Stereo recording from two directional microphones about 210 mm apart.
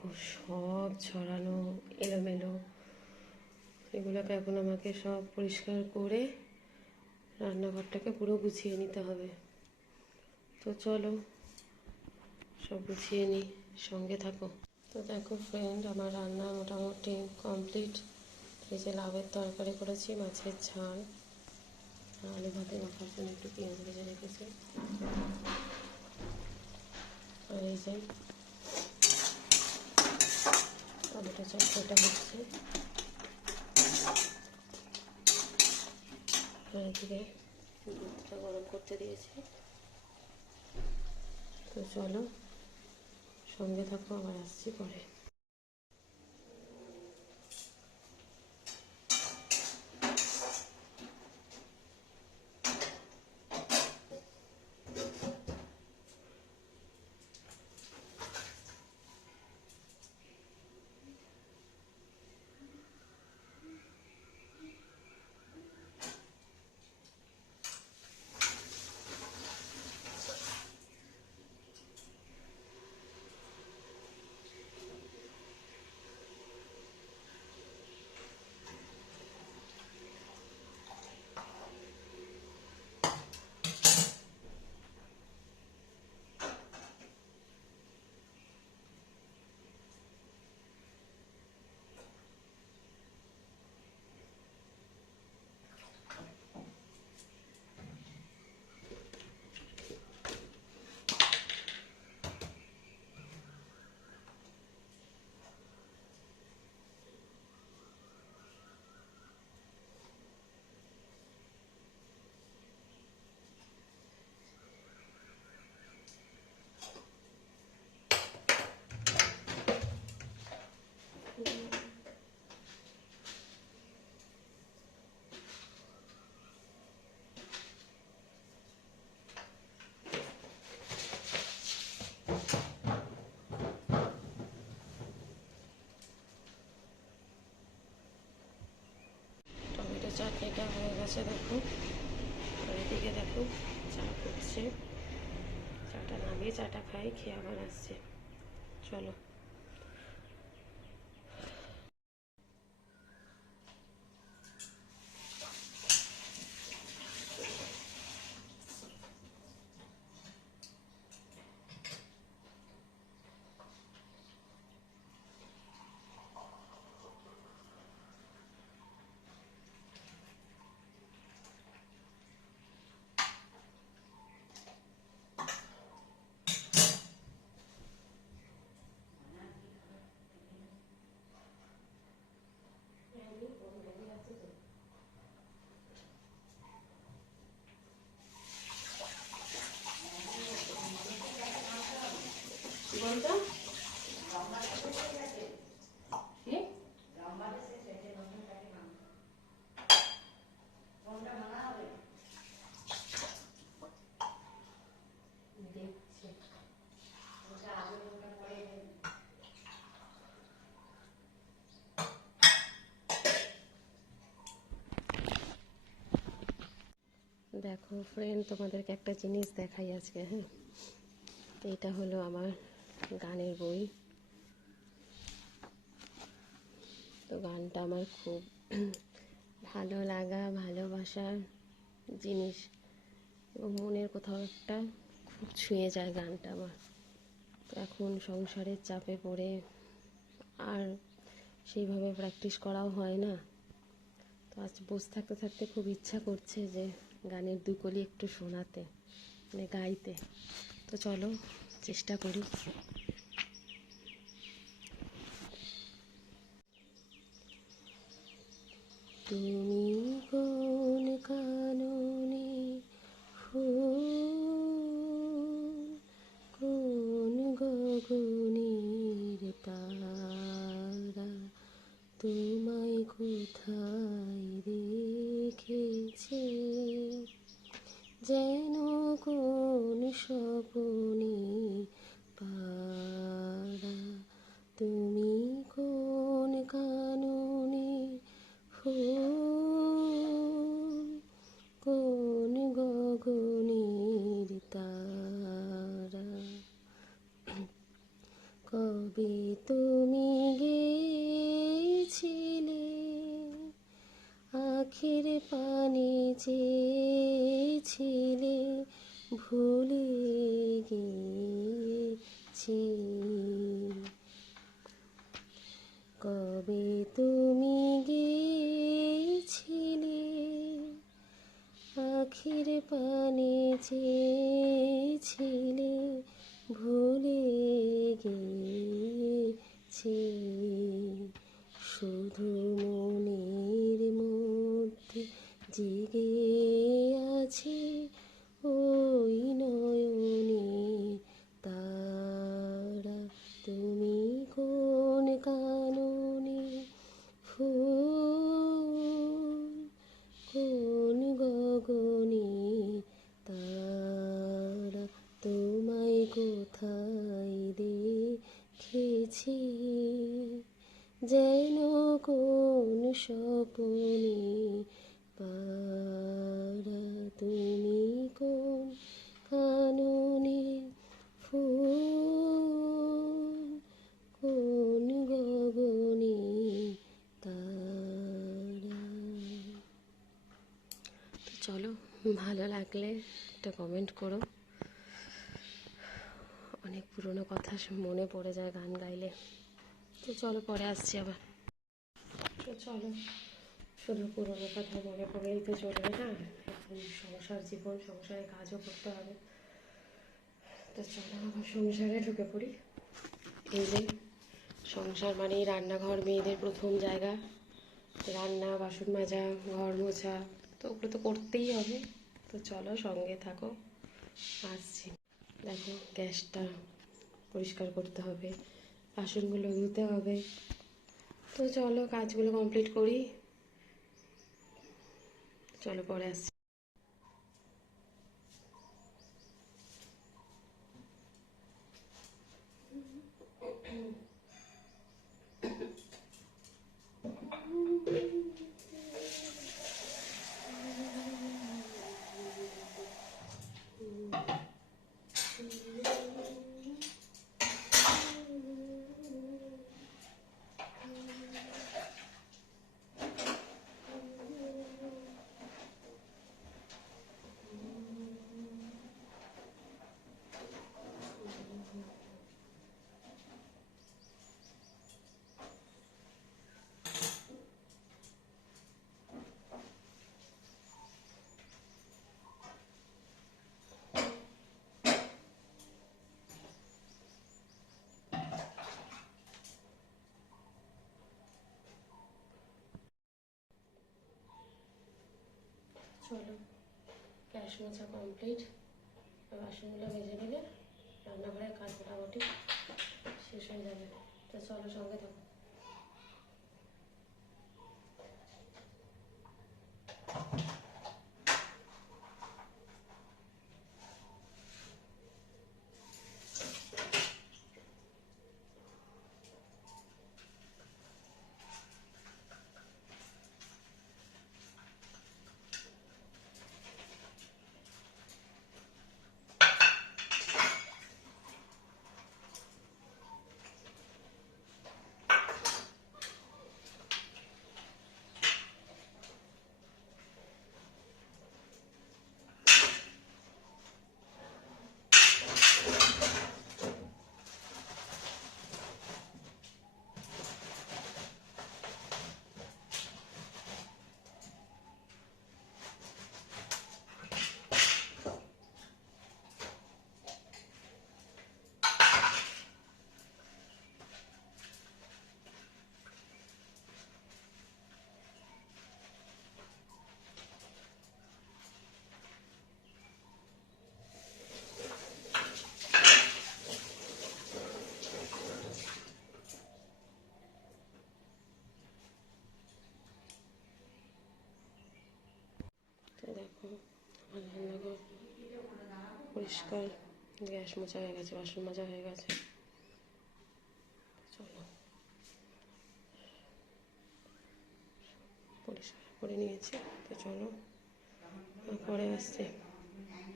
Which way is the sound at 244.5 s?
10° left (ahead or behind).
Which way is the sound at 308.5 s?
15° left (ahead or behind).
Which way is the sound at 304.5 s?
15° left (ahead or behind).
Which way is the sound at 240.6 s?
10° left (ahead or behind).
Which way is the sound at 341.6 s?
15° left (ahead or behind).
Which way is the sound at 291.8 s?
10° left (ahead or behind).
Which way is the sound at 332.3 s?
20° left (ahead or behind).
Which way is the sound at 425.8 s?
5° left (ahead or behind).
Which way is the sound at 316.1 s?
15° left (ahead or behind).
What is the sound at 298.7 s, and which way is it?
Mantra, 15° left (ahead or behind).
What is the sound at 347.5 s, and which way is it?
Humming, 25° left (ahead or behind).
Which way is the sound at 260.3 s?
10° left (ahead or behind).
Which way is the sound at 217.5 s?
15° left (ahead or behind).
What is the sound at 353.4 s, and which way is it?
Mantra, 20° left (ahead or behind).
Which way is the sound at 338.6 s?
20° left (ahead or behind).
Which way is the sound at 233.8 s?
10° left (ahead or behind).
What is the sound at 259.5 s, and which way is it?
Speech, 10° left (ahead or behind).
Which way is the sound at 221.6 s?
10° left (ahead or behind).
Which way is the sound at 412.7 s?
5° left (ahead or behind).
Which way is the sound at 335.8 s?
15° left (ahead or behind).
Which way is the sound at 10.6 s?
5° right (ahead or behind).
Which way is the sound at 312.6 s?
15° left (ahead or behind).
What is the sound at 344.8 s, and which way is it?
Mantra, 20° left (ahead or behind).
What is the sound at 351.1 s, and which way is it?
Music, 25° left (ahead or behind).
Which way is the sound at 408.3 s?
5° left (ahead or behind).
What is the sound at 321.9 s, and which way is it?
Lullaby, 20° left (ahead or behind).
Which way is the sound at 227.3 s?
20° left (ahead or behind).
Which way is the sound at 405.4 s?
5° right (ahead or behind).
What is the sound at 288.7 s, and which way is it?
Humming, 15° left (ahead or behind).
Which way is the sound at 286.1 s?
15° left (ahead or behind).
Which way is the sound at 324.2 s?
15° left (ahead or behind).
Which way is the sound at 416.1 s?
5° left (ahead or behind).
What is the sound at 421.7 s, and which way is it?
A woman's voice, 5° left (ahead or behind).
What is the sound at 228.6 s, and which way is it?
Speech, 10° left (ahead or behind).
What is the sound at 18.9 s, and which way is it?
Speech, 10° left (ahead or behind).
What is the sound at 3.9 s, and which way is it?
Speech, centre (ahead or behind).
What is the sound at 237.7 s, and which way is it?
Speech, 10° left (ahead or behind).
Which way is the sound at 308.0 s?
15° left (ahead or behind).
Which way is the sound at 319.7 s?
15° left (ahead or behind).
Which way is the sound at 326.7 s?
20° left (ahead or behind).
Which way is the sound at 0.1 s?
Centre (ahead or behind).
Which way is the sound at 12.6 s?
Centre (ahead or behind).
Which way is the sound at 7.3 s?
Centre (ahead or behind).